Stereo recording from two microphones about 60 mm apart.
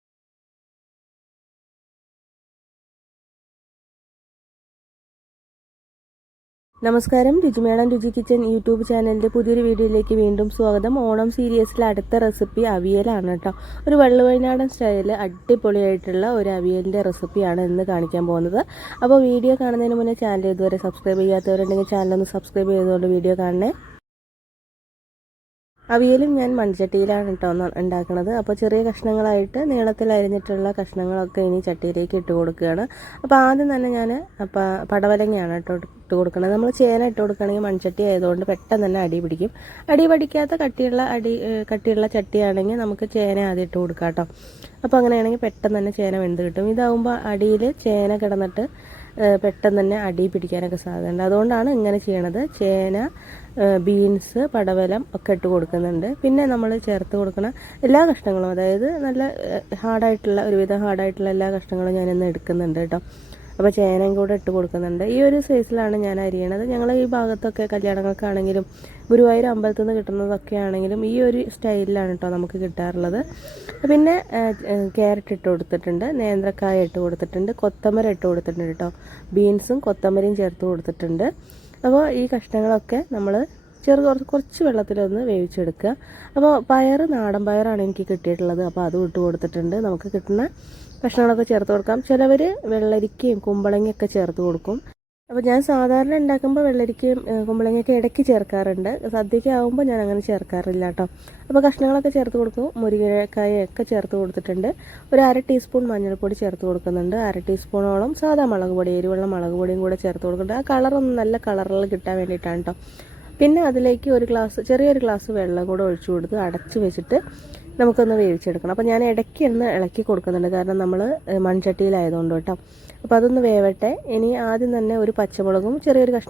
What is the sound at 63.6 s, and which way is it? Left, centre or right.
A woman's voice, right.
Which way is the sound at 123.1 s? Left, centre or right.
Right.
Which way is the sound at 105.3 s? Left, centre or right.
Right.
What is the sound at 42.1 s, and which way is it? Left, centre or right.
A woman's voice, right.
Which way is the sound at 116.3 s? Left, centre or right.
Right.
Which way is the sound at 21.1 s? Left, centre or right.
Right.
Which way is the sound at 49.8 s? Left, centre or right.
Right.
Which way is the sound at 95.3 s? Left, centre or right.
Right.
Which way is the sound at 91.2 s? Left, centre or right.
Right.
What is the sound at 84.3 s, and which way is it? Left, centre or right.
A woman's voice, right.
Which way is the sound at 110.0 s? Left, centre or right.
Right.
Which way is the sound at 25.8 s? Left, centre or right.
Right.